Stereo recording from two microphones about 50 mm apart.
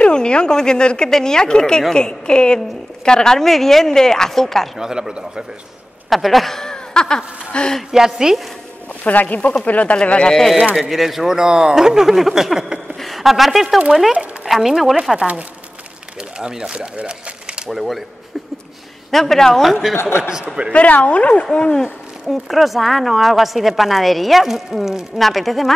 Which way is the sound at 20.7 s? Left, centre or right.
Left.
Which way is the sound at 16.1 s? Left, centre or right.
Centre.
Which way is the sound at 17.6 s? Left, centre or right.
Centre.